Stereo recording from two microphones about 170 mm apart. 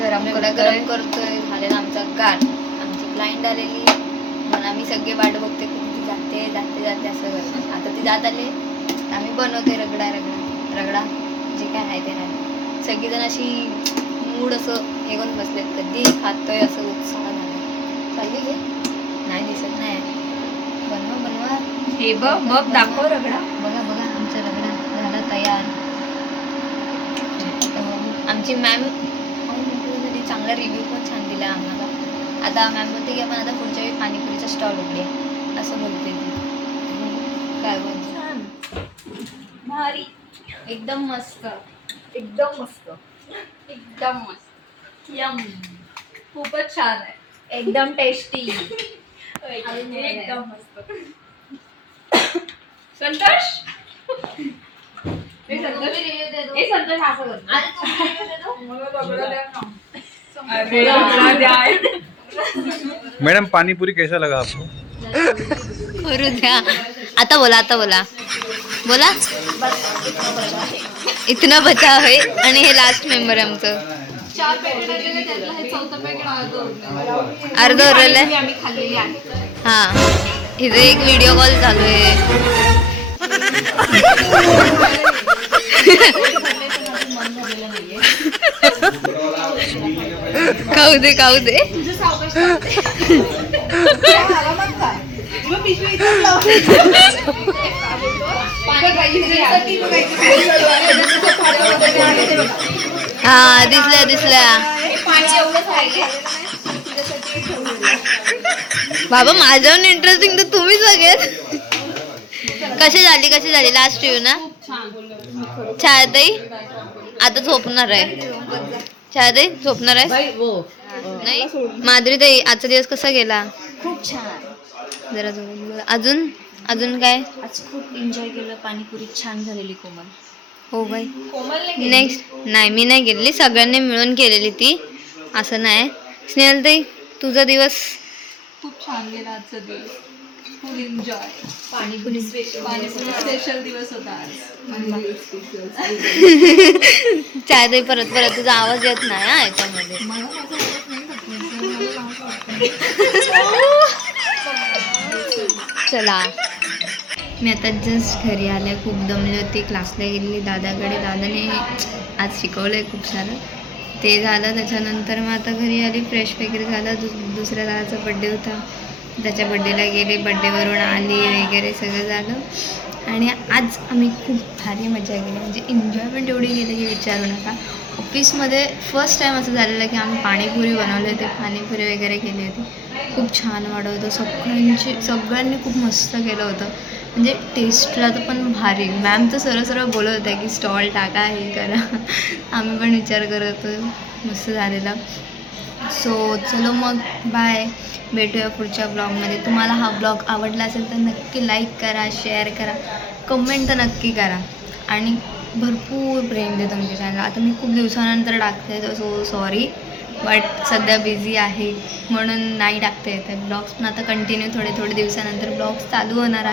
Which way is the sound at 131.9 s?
Centre (ahead or behind).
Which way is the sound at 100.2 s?
Centre (ahead or behind).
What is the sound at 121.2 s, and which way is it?
A woman's voice, centre (ahead or behind).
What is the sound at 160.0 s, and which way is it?
A woman's voice, 10° right (ahead or behind).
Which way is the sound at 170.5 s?
10° right (ahead or behind).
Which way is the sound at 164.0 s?
10° right (ahead or behind).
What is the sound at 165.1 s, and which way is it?
A woman's voice, 5° right (ahead or behind).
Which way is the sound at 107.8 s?
Centre (ahead or behind).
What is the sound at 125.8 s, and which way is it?
A woman's voice, centre (ahead or behind).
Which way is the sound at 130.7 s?
5° right (ahead or behind).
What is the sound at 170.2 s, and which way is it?
Speech, centre (ahead or behind).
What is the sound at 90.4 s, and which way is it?
Speech, centre (ahead or behind).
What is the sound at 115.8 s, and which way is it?
A woman's voice, 5° right (ahead or behind).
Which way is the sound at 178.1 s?
5° right (ahead or behind).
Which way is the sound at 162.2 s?
10° right (ahead or behind).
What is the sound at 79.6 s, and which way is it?
Snicker, centre (ahead or behind).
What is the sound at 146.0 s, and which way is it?
Speech, centre (ahead or behind).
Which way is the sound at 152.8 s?
Centre (ahead or behind).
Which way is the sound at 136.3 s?
10° right (ahead or behind).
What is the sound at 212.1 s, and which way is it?
A woman's voice, 5° right (ahead or behind).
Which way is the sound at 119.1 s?
5° right (ahead or behind).